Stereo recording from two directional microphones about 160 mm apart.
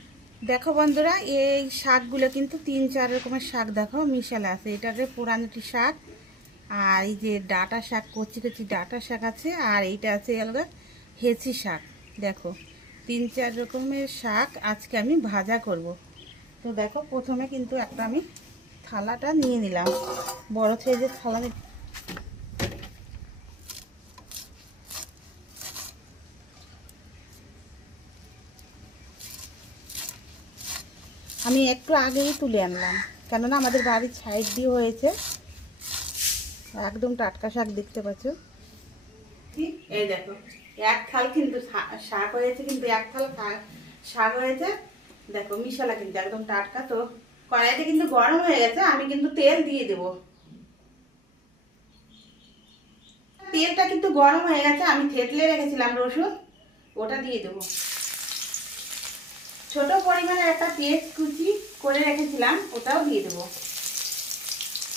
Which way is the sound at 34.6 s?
30° left (ahead or behind).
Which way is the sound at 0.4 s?
75° right (ahead or behind).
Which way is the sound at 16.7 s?
60° right (ahead or behind).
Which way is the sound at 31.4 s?
30° left (ahead or behind).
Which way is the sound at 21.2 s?
40° right (ahead or behind).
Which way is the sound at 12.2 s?
70° right (ahead or behind).